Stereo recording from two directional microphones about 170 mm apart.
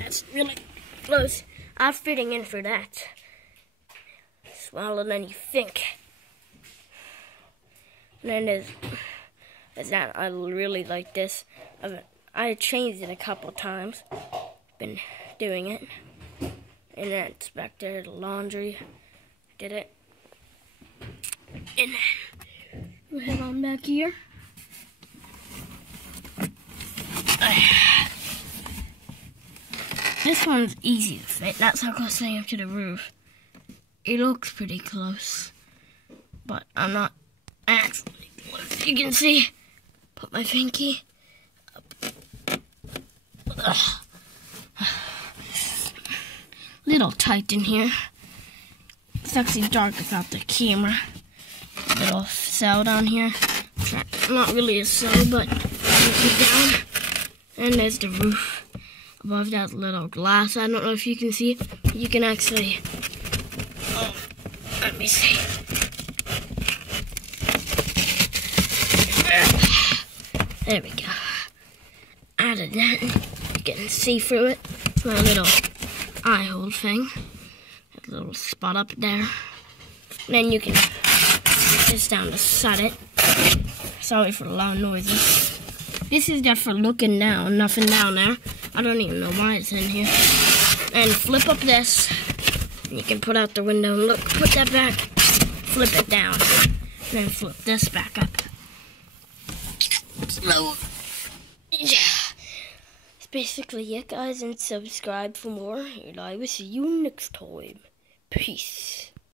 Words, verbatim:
That's really close. I'm fitting in for that. Smaller than you think. And then there's, there's that. I really like this. I've, I changed it a couple times. Been doing it. And that's back there, the laundry. Did it. And then we'll head on back here. This one's easy to fit. That's how close I am to the roof. It looks pretty close, but I'm not actually close. You can see, put my pinky up. Ugh. Little tight in here. It's actually dark without the camera. Little cell down here. Not really a cell, but down. And there's the roof. Above that little glass. I don't know if you can see it. You can actually. Oh, let me see. There we go. Out of that, you can see through it. It's my little eye hole thing. That little spot up there. And then you can just down the side it. Sorry for the loud noises. This is just for looking down. Nothing down there. I don't even know why it's in here. And flip up this. And you can put out the window. Look, put that back. Flip it down. And then flip this back up. Slow. Yeah. That's basically it, guys. And subscribe for more. And I will see you next time. Peace.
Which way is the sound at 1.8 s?
10° right (ahead or behind).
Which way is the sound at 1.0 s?
20° right (ahead or behind).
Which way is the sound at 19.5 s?
5° right (ahead or behind).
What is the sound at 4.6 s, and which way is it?
Speech, 15° right (ahead or behind).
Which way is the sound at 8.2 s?
20° right (ahead or behind).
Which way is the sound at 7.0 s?
20° right (ahead or behind).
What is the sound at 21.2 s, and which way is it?
Vehicle, 5° right (ahead or behind).